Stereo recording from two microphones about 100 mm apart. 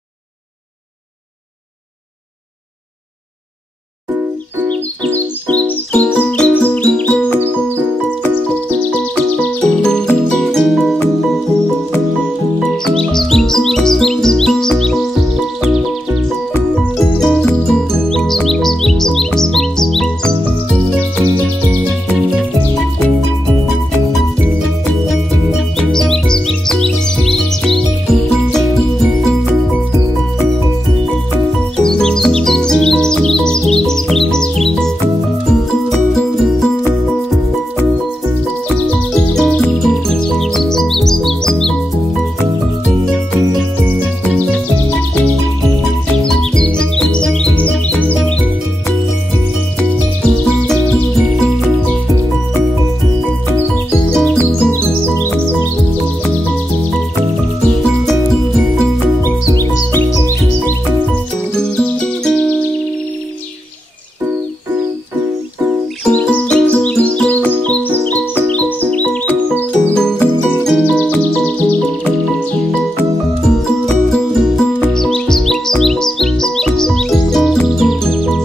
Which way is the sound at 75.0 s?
5° left (ahead or behind).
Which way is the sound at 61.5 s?
5° left (ahead or behind).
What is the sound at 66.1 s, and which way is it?
Music, 15° left (ahead or behind).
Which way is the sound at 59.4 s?
25° left (ahead or behind).